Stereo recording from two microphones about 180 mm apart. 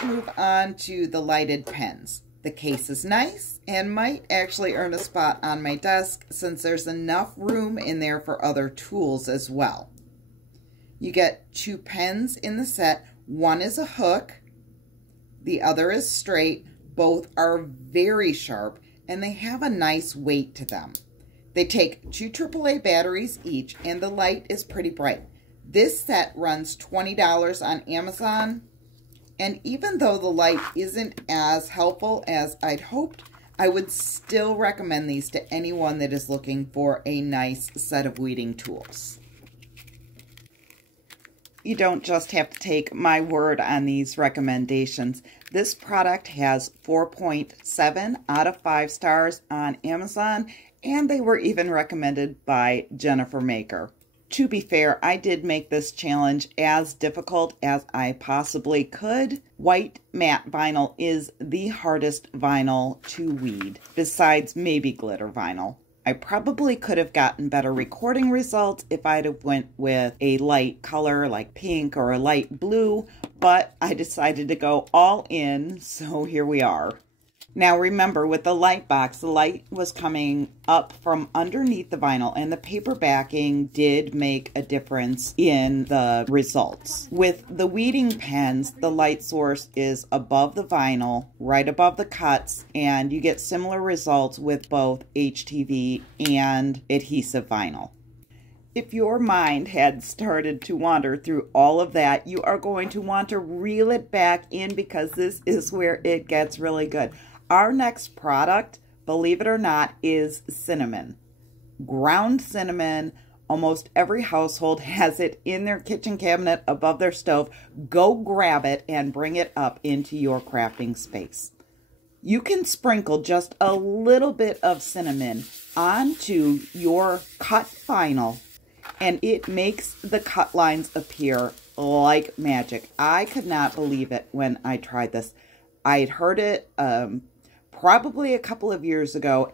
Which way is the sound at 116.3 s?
45° right (ahead or behind).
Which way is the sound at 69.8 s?
40° right (ahead or behind).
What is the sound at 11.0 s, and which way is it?
Speech, 70° right (ahead or behind).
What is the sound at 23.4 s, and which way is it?
Speech, 75° right (ahead or behind).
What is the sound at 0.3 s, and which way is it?
Speech, 65° right (ahead or behind).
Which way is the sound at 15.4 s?
70° right (ahead or behind).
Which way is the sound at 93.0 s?
40° right (ahead or behind).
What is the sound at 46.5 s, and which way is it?
Speech, 45° right (ahead or behind).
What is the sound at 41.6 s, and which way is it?
Speech, 45° right (ahead or behind).